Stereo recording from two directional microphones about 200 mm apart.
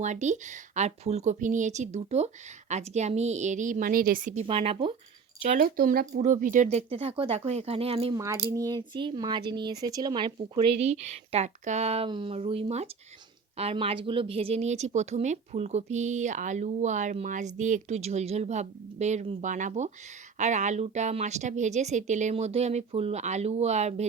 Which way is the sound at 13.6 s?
30° right (ahead or behind).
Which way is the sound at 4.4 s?
30° right (ahead or behind).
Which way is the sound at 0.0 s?
35° right (ahead or behind).